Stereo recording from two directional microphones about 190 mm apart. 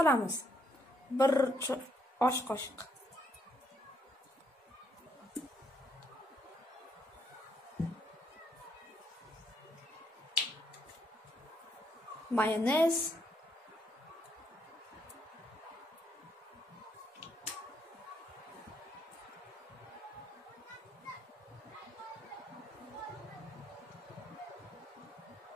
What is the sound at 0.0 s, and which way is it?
A woman's voice, 15° left (ahead or behind).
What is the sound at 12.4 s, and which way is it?
A woman's voice, 10° left (ahead or behind).